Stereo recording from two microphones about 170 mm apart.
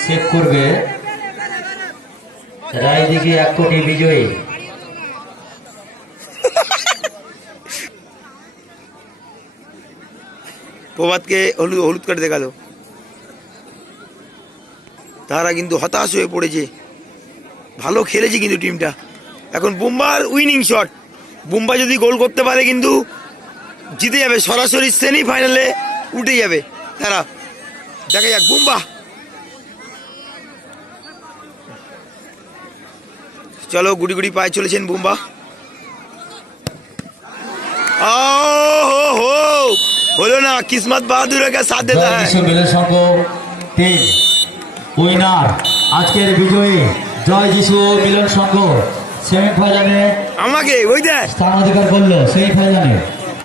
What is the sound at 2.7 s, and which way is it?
A man's voice, 60° left (ahead or behind).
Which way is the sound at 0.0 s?
65° left (ahead or behind).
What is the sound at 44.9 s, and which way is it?
Speech, 30° left (ahead or behind).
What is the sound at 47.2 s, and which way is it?
A man's voice, 20° right (ahead or behind).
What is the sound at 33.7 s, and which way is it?
A man's voice, centre (ahead or behind).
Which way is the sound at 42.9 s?
55° left (ahead or behind).